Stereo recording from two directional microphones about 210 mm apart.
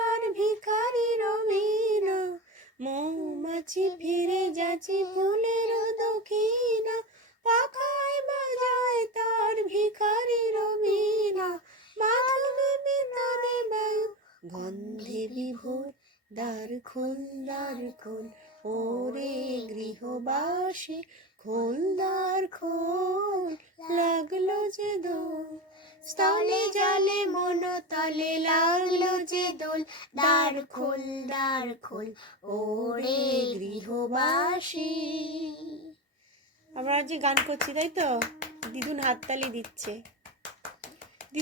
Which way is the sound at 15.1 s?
40° right (ahead or behind).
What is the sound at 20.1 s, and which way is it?
Female singing, 40° right (ahead or behind).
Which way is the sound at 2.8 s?
35° right (ahead or behind).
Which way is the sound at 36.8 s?
30° right (ahead or behind).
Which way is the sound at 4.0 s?
35° right (ahead or behind).